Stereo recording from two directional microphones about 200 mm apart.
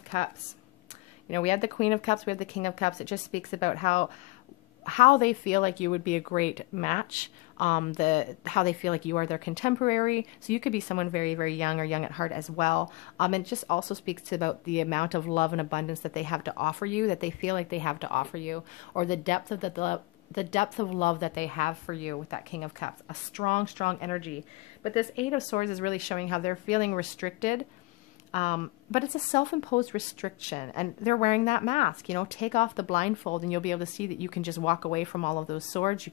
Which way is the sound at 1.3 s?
35° left (ahead or behind).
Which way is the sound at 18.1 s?
40° left (ahead or behind).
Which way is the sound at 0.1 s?
35° left (ahead or behind).